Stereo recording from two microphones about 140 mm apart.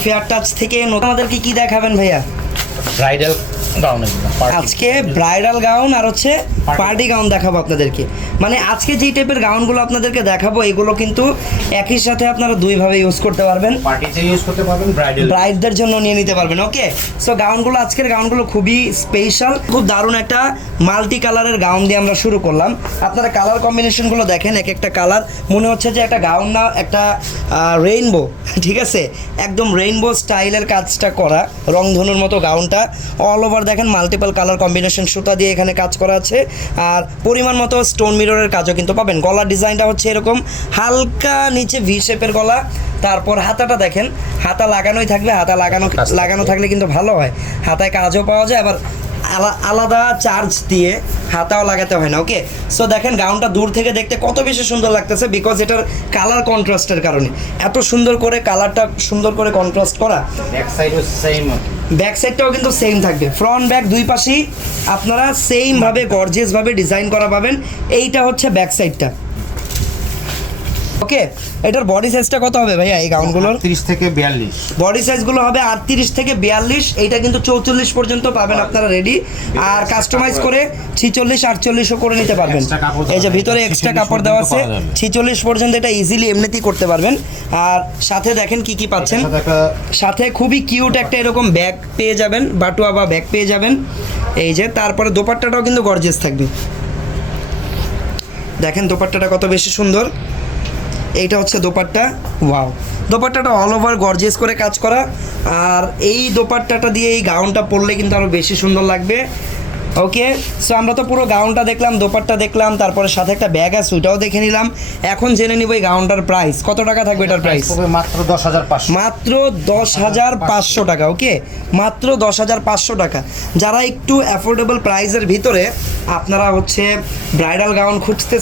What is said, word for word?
Fair touch থেকে আমাদেরকে কি দেখাবেন ভাইয়া? Bridal gown. আজকে ব্রাইডাল গাউন আর হচ্ছে পার্টি গাউন দেখাবো আপনাদেরকে। মানে আজকে যে টাইপের গাউনগুলো আপনাদেরকে দেখাবো এগুলো কিন্তু একই সাথে আপনারা দুইভাবে ইউজ করতে পারবেন। পার্টিতে ইউজ করতে পারবেন, ব্রাইডাল ব্রাইডদের জন্য নিয়ে নিতে পারবেন। ওকে, সো গাউনগুলো আজকের গাউনগুলো খুবই স্পেশাল, খুব দারুণ একটা মাল্টি কালারের গাউন দিয়ে আমরা শুরু করলাম। আপনারা কালার কম্বিনেশনগুলো দেখেন, এক একটা কালার মনে হচ্ছে যে একটা গাউন না, একটা রেইনবো। ঠিক আছে, একদম রেইনবো স্টাইলের কাজটা করা, রংধনুর মতো গাউনটা। অল ওভার দেখেন মাল্টিপল কালার কম্বিনেশন সুতা দিয়ে এখানে কাজ করা আছে, আর পরিমাণ মতো স্টোন মিররের কাজও কিন্তু পাবেন। গলার ডিজাইনটা হচ্ছে এরকম হালকা নিচে ভি শেপের গলা, তারপর হাতাটা দেখেন, হাতা লাগানোই থাকবে। হাতা লাগানো লাগানো থাকলে কিন্তু ভালো হয়, হাতায় কাজও পাওয়া যায়, আবার আলাদা চার্জ দিয়ে হাতাও লাগাতে হয় না। ওকে, সো দেখেন গাউনটা দূর থেকে দেখতে কত বেশি সুন্দর লাগতেছে, বিকজ এটার কালার কন্ট্রাস্টের কারণে এত সুন্দর করে কালারটা সুন্দর করে কন্ট্রাস্ট করা। ব্যাক সাইডও সেম, ব্যাক সাইডটাও কিন্তু সেম থাকবে, ফ্রন্ট ব্যাক দুই পাশেই আপনারা সেমভাবে গর্জিয়াসভাবে ডিজাইন করা পাবেন। এইটা হচ্ছে ব্যাক সাইডটা। ওকে, এটার বডি সাইজটা কত হবে ভাইয়া এই গাউনগুলোর? তিরিশ থেকে বিয়াল্লিশ বডি সাইজগুলো হবে, আটত্রিশ থেকে বিয়াল্লিশ। এইটা কিন্তু চৌচল্লিশ পর্যন্ত পাবেন আপনারা রেডি, আর কাস্টমাইজ করে ছিচল্লিশ আটচল্লিশও করে নিতে পারবেন। এই যে ভিতরে এক্সট্রা কাপড় দেওয়া আছে, ছিচল্লিশ পর্যন্ত এটা ইজিলি এমনিতেই করতে পারবেন। আর সাথে দেখেন কি কি পাচ্ছেন, সাথে খুবই কিউট একটা এরকম ব্যাগ পেয়ে যাবেন, বাটুয়া বা ব্যাগ পেয়ে যাবেন। এই যে তারপরে দোপাট্টাটাও কিন্তু গর্জিয়াস থাকবে, দেখেন দোপাট্টাটা কত বেশি সুন্দর। এইটা হচ্ছে দোপাট্টা, ওয়াও, দোপাট্টাটা অল ওভার গর্জিয়াস করে কাজ করা, আর এই দোপাট্টাটা দিয়ে এই গাউনটা পরলে কিন্তু আরও বেশি সুন্দর লাগবে। ওকে, সো আমরা তো পুরো গাউনটা দেখলাম, দোপাট্টা দেখলাম, তারপরে সাথে একটা ব্যাগ আছে ওইটাও দেখে নিলাম। এখন জেনে নিব এই গাউনটার প্রাইস কত টাকা থাকবে। এটার প্রাইস মাত্র দশ হাজার পাঁচশো মাত্র দশ হাজার পাঁচশো টাকা। ওকে, মাত্র দশ হাজার পাঁচশো টাকা। যারা একটু অ্যাফোর্ডেবল প্রাইসের ভিতরে আপনারা হচ্ছে ব্রাইডাল গাউন খুঁজতে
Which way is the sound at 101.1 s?
80° left.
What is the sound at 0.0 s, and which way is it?
A man's voice, 60° left (ahead or behind).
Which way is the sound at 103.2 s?
35° left (ahead or behind).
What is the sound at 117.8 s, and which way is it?
Speech, 20° left (ahead or behind).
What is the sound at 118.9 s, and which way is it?
Speech, 90° left.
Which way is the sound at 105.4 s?
85° left.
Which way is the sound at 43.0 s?
90° left.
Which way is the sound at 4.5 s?
90° left.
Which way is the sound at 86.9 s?
45° left (ahead or behind).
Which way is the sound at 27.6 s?
30° left (ahead or behind).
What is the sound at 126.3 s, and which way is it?
Speech, 75° left (ahead or behind).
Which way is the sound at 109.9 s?
70° left (ahead or behind).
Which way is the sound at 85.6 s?
60° left (ahead or behind).